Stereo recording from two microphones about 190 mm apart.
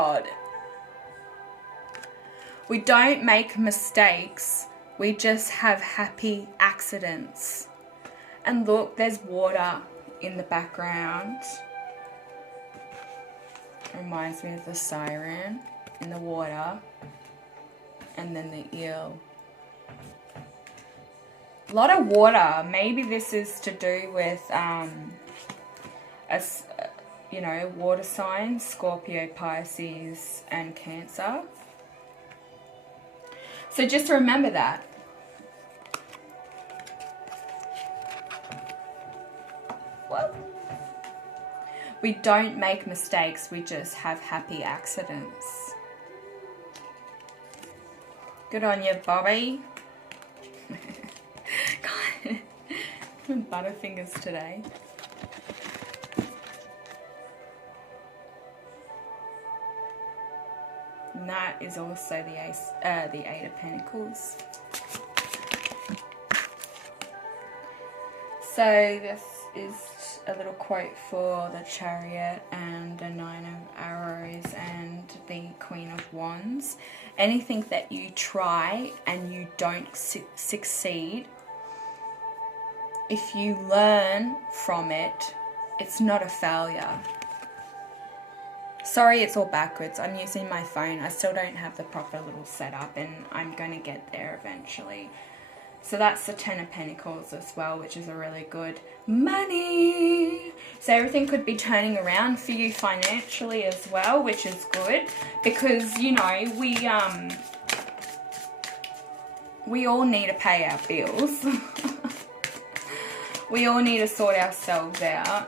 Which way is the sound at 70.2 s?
5° left (ahead or behind).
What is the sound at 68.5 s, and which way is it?
A woman's voice, 5° left (ahead or behind).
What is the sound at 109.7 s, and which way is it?
A woman's voice, 10° left (ahead or behind).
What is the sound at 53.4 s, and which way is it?
Speech, 10° left (ahead or behind).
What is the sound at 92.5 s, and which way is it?
A woman's voice, 10° left (ahead or behind).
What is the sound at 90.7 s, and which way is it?
A woman's voice, 20° left (ahead or behind).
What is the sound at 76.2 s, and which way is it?
Music, 15° left (ahead or behind).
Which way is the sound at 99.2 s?
15° left (ahead or behind).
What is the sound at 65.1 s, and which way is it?
Music, 5° right (ahead or behind).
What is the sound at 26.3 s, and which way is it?
A woman's voice, 15° left (ahead or behind).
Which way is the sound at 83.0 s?
15° left (ahead or behind).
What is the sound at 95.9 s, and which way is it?
A woman's voice, 10° left (ahead or behind).